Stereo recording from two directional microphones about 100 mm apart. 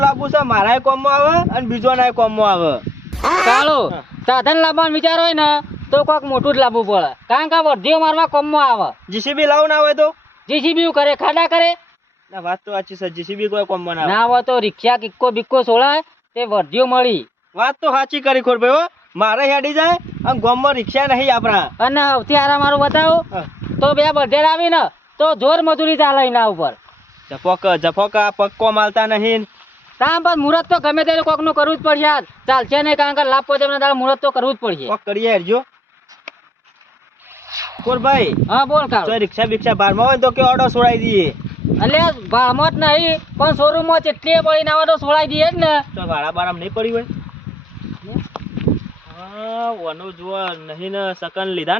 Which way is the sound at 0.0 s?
25° right (ahead or behind).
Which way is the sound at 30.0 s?
20° left (ahead or behind).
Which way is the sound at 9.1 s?
25° right (ahead or behind).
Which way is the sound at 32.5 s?
5° left (ahead or behind).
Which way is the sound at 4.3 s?
15° left (ahead or behind).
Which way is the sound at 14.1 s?
10° left (ahead or behind).